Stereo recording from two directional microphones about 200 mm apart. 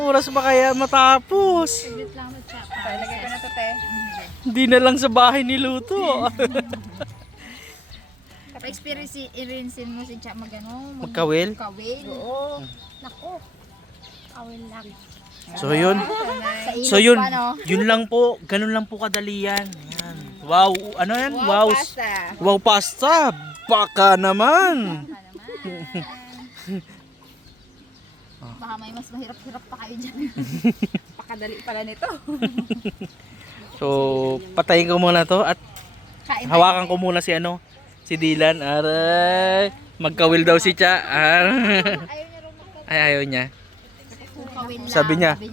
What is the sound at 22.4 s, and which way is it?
A man's voice, 15° right (ahead or behind).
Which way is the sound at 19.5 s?
70° right (ahead or behind).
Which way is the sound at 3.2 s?
Centre (ahead or behind).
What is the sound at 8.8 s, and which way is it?
A woman's voice, 65° right (ahead or behind).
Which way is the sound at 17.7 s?
5° right (ahead or behind).